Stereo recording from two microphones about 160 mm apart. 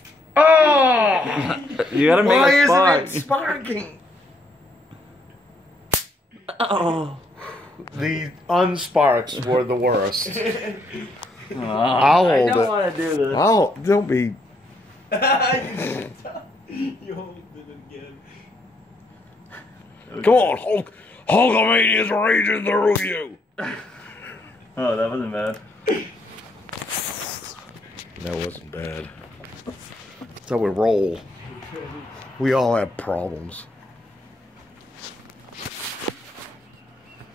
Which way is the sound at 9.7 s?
75° right (ahead or behind).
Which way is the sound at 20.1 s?
10° left (ahead or behind).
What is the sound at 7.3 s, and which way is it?
Gasp, 5° left (ahead or behind).